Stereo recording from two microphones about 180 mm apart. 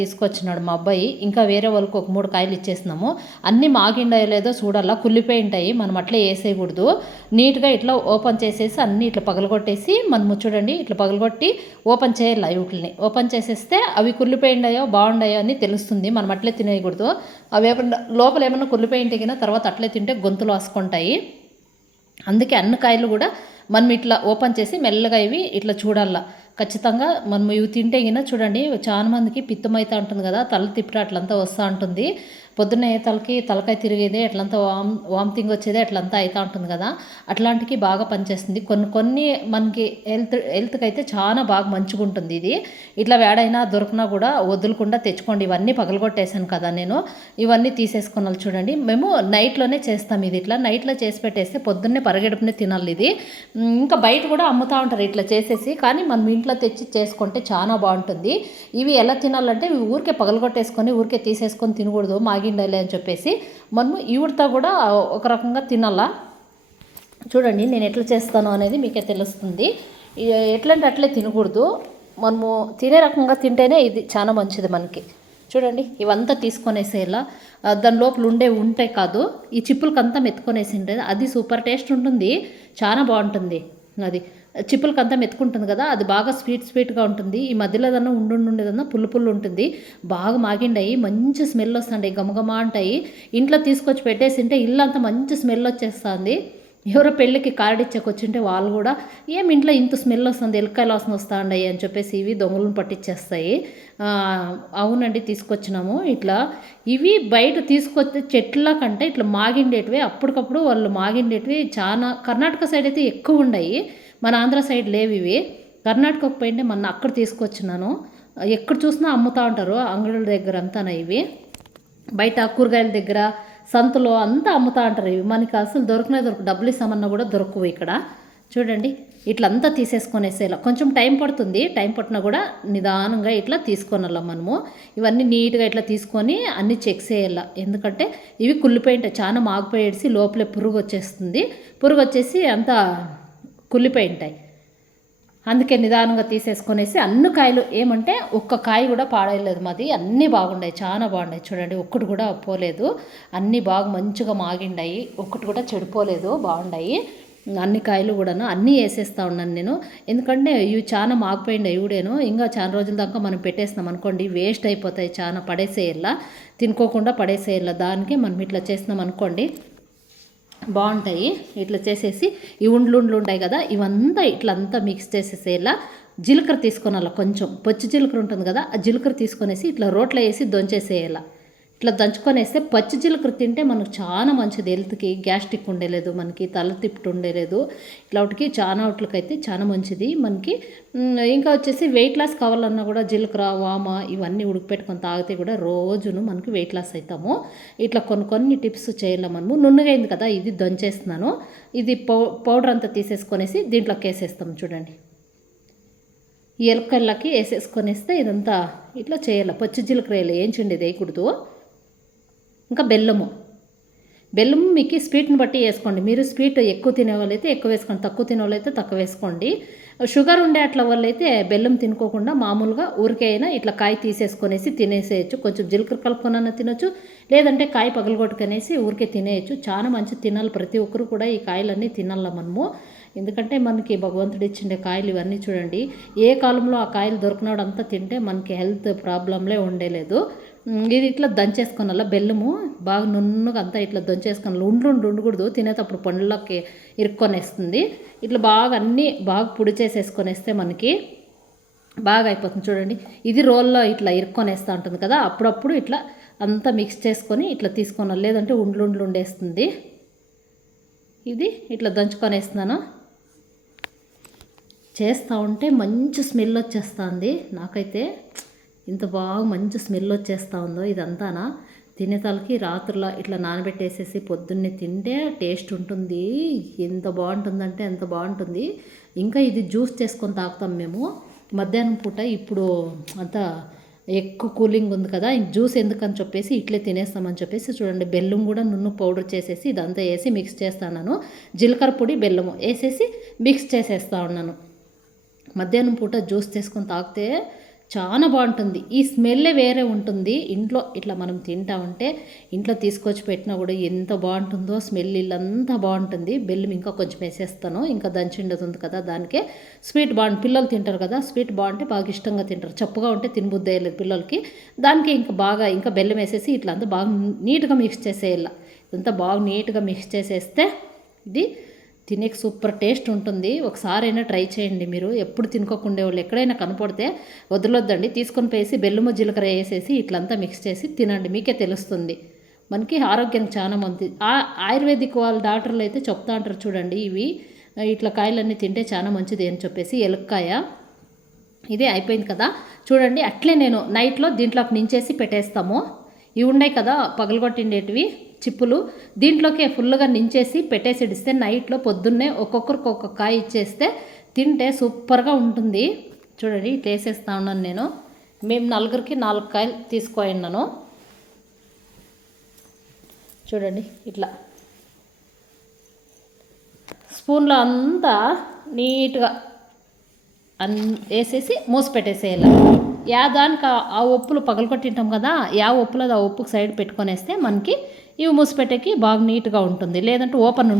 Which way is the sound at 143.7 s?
5° left (ahead or behind).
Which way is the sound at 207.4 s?
5° left (ahead or behind).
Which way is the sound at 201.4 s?
55° left (ahead or behind).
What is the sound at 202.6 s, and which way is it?
A woman's voice, 60° left (ahead or behind).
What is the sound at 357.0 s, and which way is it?
A woman's voice, centre (ahead or behind).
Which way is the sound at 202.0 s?
10° left (ahead or behind).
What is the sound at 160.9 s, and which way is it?
A woman's voice, 5° left (ahead or behind).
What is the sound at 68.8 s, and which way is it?
A woman's voice, 35° right (ahead or behind).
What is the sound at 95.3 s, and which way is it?
A woman's voice, 5° left (ahead or behind).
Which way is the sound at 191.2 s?
55° left (ahead or behind).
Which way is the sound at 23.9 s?
20° left (ahead or behind).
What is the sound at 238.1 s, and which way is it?
A woman's voice, 10° left (ahead or behind).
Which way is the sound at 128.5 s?
5° left (ahead or behind).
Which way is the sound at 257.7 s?
10° left (ahead or behind).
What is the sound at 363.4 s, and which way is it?
A woman's voice, 5° right (ahead or behind).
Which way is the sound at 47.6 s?
20° left (ahead or behind).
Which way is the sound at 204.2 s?
10° left (ahead or behind).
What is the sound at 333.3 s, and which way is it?
A woman's voice, 5° left (ahead or behind).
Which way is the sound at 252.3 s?
10° left (ahead or behind).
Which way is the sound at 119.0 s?
5° left (ahead or behind).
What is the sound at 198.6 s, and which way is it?
A woman's voice, 60° left (ahead or behind).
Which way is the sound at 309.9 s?
5° left (ahead or behind).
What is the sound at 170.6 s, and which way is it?
A woman's voice, 10° right (ahead or behind).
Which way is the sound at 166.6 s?
5° left (ahead or behind).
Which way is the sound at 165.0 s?
5° left (ahead or behind).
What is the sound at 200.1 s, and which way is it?
A woman's voice, 55° left (ahead or behind).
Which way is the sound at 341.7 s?
Centre (ahead or behind).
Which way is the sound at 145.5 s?
5° left (ahead or behind).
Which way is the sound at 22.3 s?
20° left (ahead or behind).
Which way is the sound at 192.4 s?
10° left (ahead or behind).